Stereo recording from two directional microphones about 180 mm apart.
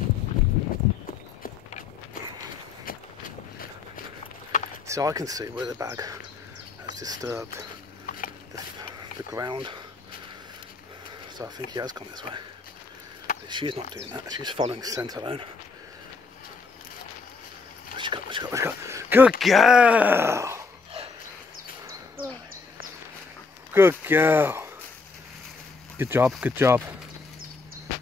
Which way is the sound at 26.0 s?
15° right (ahead or behind).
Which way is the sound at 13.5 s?
25° right (ahead or behind).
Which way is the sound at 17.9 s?
25° right (ahead or behind).